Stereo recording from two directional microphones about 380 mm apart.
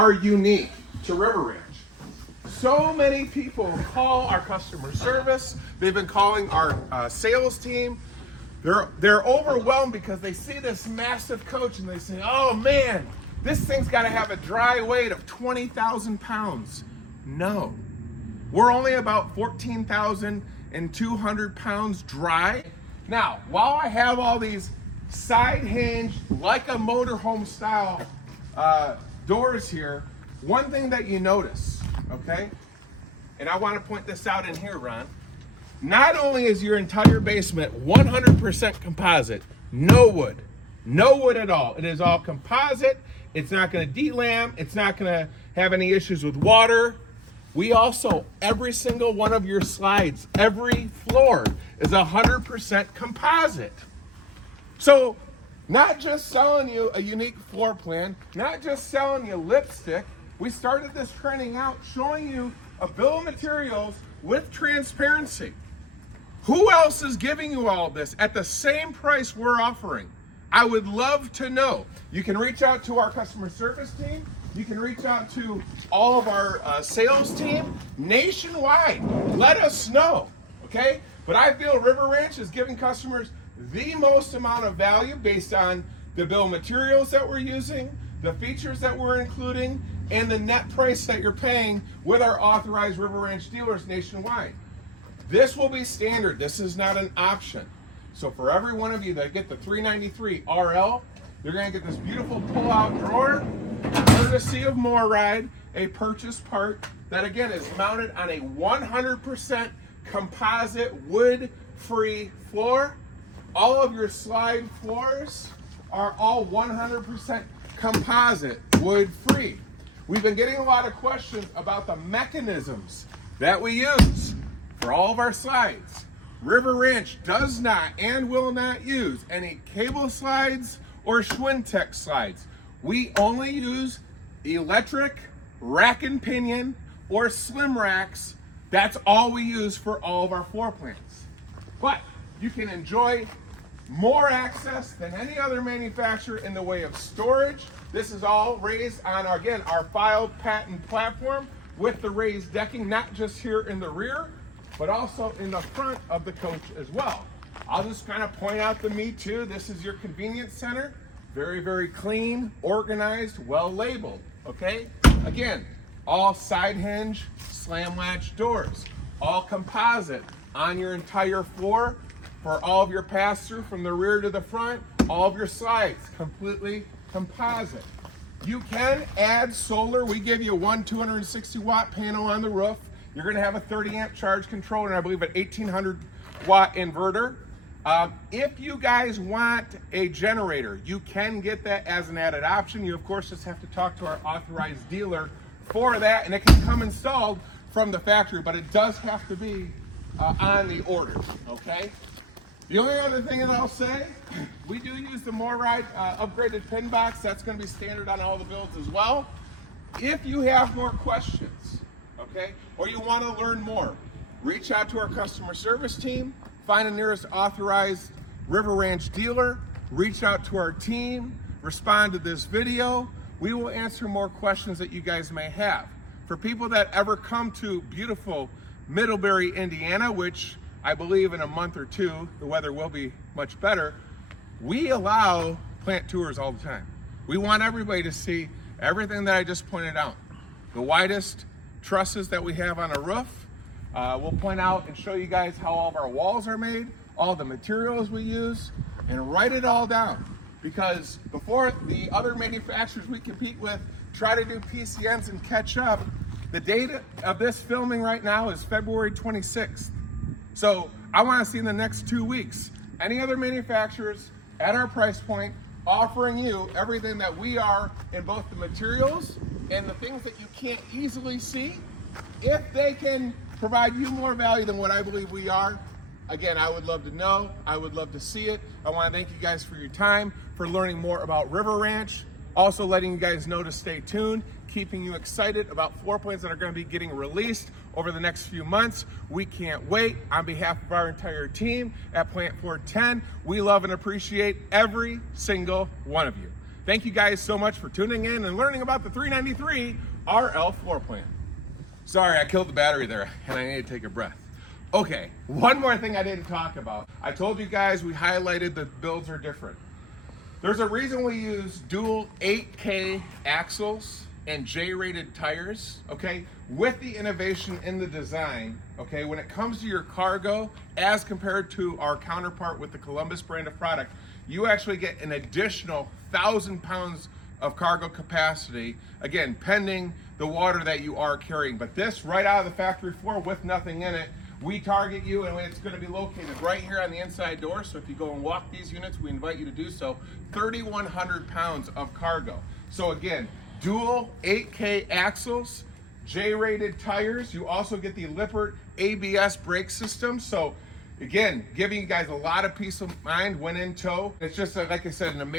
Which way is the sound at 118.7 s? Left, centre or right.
Centre.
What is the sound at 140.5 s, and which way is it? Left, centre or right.
Speech, centre.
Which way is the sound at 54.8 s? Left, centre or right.
Centre.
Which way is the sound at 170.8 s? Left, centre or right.
Centre.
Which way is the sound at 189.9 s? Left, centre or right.
Centre.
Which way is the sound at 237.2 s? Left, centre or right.
Centre.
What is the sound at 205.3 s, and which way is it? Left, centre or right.
A man's voice, centre.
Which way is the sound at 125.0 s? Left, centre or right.
Centre.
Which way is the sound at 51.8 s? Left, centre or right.
Centre.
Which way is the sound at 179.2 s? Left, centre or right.
Centre.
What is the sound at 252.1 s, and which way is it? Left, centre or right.
Speech, centre.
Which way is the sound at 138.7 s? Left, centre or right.
Centre.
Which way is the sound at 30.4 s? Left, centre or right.
Centre.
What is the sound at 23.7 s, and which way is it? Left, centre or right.
Speech, centre.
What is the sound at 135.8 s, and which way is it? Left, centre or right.
A man's voice, centre.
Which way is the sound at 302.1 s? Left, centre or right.
Centre.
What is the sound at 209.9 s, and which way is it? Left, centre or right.
A man's voice, centre.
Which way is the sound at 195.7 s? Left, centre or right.
Centre.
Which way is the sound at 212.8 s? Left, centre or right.
Centre.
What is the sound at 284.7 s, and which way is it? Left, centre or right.
A man's voice, centre.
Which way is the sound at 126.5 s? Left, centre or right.
Centre.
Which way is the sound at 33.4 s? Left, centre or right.
Centre.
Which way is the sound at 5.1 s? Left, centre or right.
Centre.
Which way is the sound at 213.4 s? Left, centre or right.
Centre.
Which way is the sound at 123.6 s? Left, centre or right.
Centre.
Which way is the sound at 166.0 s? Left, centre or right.
Centre.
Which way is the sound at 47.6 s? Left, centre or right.
Centre.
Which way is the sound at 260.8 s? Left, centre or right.
Centre.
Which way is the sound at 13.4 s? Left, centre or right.
Centre.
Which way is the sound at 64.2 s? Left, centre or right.
Centre.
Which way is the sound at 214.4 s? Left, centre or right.
Centre.